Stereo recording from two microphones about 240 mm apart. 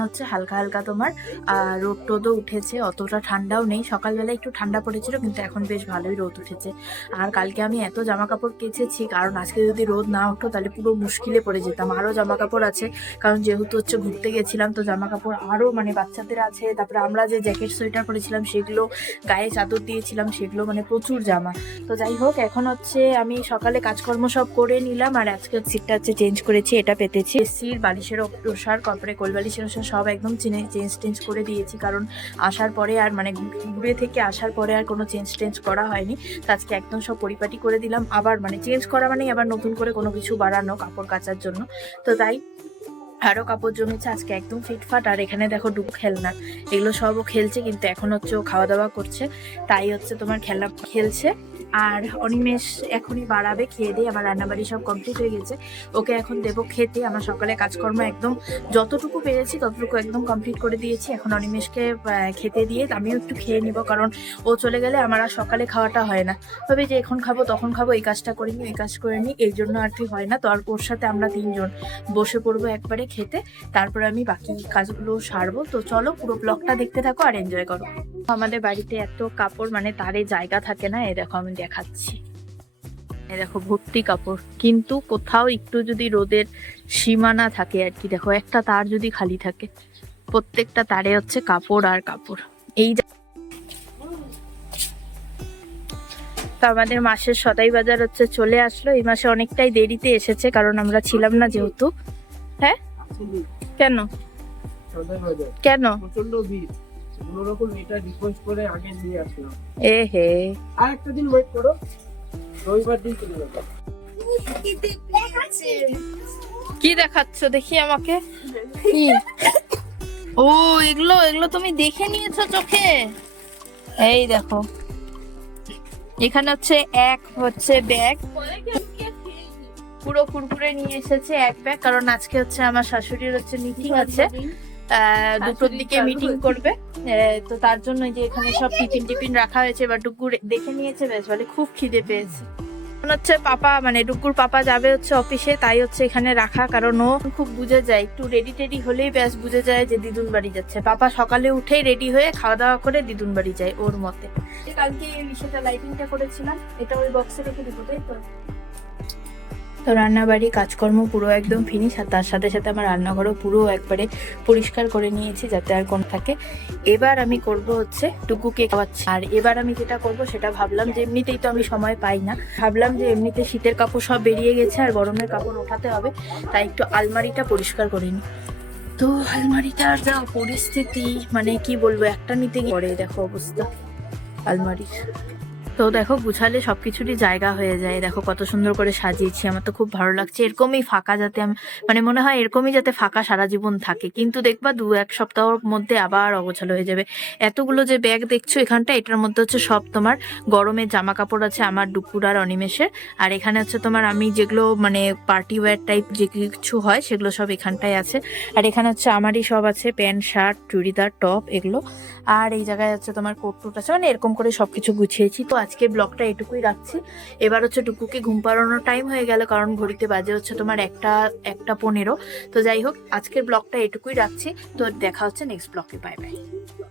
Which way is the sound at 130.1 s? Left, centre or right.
Centre.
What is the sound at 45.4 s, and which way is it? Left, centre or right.
Speech, centre.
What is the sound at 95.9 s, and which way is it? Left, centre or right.
Music, centre.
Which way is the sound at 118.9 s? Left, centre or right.
Centre.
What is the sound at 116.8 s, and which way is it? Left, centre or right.
A woman's voice, centre.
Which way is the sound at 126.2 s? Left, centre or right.
Centre.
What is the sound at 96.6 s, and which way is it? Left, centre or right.
Speech, centre.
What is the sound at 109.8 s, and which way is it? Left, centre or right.
Speech, centre.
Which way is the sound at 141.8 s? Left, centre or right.
Centre.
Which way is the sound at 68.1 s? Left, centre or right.
Centre.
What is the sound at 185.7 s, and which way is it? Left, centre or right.
Speech, centre.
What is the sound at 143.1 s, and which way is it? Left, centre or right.
Speech, centre.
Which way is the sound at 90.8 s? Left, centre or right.
Centre.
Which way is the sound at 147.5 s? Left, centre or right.
Centre.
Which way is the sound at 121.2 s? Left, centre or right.
Centre.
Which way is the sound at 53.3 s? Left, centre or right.
Centre.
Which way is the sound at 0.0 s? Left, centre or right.
Centre.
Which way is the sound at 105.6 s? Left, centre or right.
Centre.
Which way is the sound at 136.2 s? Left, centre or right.
Centre.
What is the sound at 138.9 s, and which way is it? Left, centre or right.
Speech, centre.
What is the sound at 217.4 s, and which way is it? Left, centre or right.
Speech, centre.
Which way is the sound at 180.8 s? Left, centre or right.
Centre.